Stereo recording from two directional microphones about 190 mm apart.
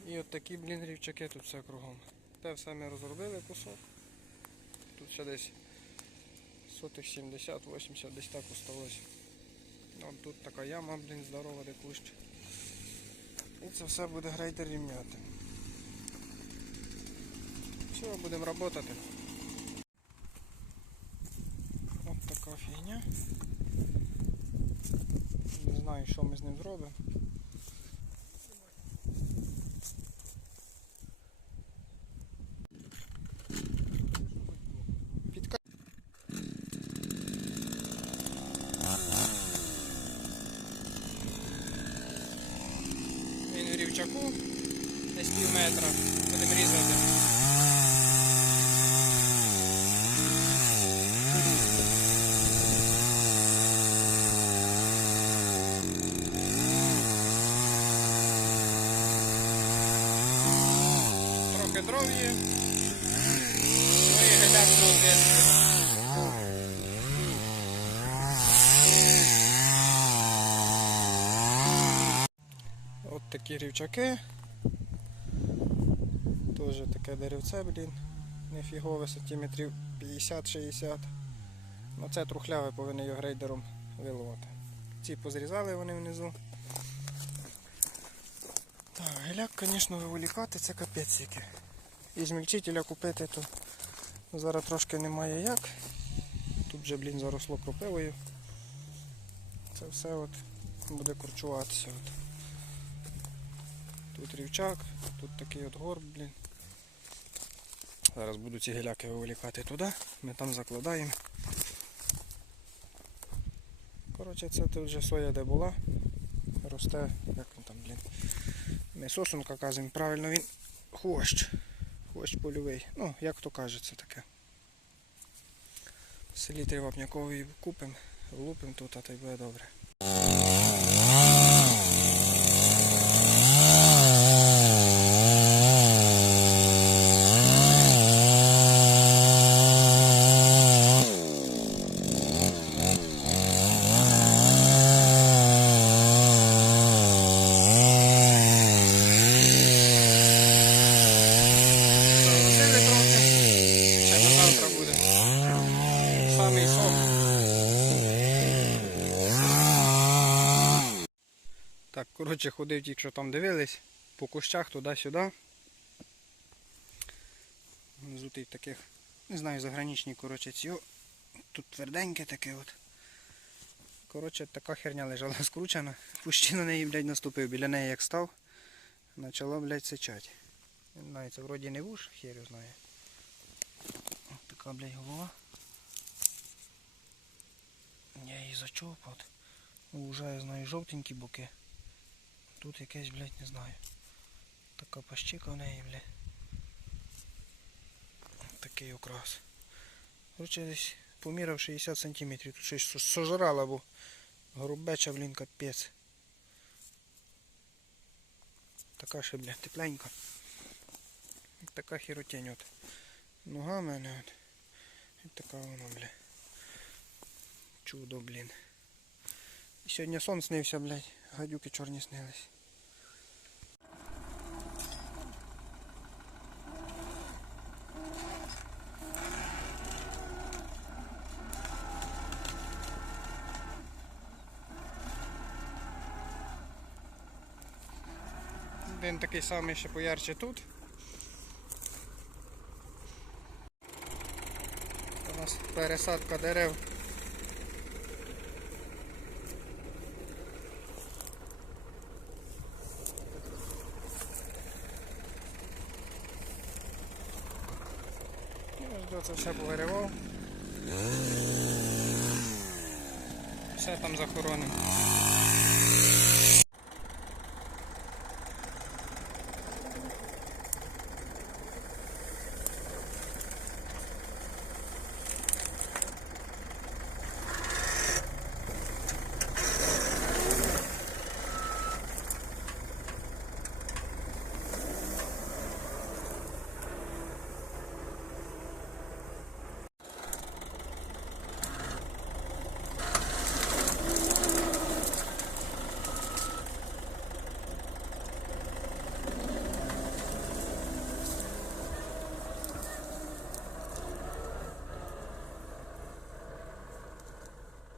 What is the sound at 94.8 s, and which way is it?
Speech, 5° left (ahead or behind).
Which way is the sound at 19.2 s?
35° left (ahead or behind).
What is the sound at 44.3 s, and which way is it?
Chainsaw, 40° left (ahead or behind).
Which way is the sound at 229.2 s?
25° left (ahead or behind).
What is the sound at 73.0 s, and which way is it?
Speech, centre (ahead or behind).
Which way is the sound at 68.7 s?
50° left (ahead or behind).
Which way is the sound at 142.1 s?
30° left (ahead or behind).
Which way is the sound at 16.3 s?
60° left (ahead or behind).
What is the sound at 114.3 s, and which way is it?
Speech, 5° left (ahead or behind).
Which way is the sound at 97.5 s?
15° right (ahead or behind).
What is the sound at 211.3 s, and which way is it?
Speech, 5° left (ahead or behind).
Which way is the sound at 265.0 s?
35° left (ahead or behind).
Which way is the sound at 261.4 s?
30° right (ahead or behind).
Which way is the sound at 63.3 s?
50° left (ahead or behind).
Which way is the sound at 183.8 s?
10° right (ahead or behind).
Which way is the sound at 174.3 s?
Centre (ahead or behind).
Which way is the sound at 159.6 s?
20° left (ahead or behind).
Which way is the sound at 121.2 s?
Centre (ahead or behind).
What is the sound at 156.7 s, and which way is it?
Chainsaw, 30° right (ahead or behind).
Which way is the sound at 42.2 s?
30° left (ahead or behind).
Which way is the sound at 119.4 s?
30° right (ahead or behind).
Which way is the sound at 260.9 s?
30° right (ahead or behind).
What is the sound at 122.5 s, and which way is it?
Speech, 15° right (ahead or behind).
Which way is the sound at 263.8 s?
5° left (ahead or behind).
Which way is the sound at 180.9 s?
10° right (ahead or behind).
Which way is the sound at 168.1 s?
Centre (ahead or behind).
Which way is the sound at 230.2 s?
10° left (ahead or behind).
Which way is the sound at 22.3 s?
5° right (ahead or behind).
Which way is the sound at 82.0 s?
Centre (ahead or behind).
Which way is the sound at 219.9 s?
5° left (ahead or behind).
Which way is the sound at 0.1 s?
10° left (ahead or behind).